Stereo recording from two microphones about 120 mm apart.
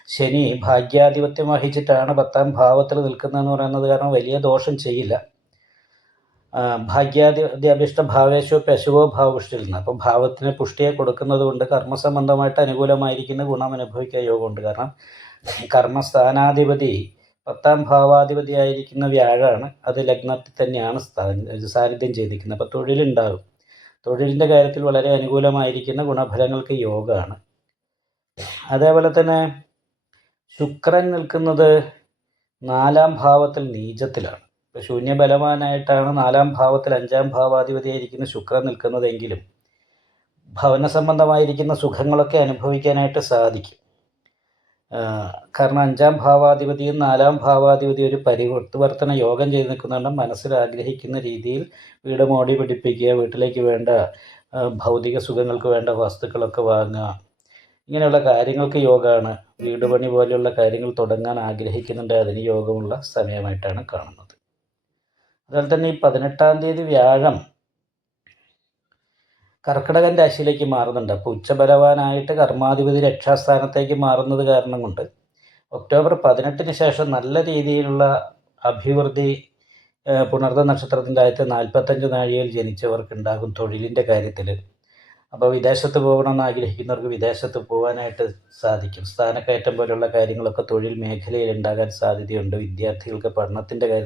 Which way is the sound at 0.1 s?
35° right (ahead or behind).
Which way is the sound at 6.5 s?
35° right (ahead or behind).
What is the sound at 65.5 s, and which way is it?
Speech, 35° right (ahead or behind).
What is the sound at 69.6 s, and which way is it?
Speech, 35° right (ahead or behind).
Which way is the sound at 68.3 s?
30° right (ahead or behind).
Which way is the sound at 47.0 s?
35° right (ahead or behind).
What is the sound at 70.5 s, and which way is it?
Speech, 35° right (ahead or behind).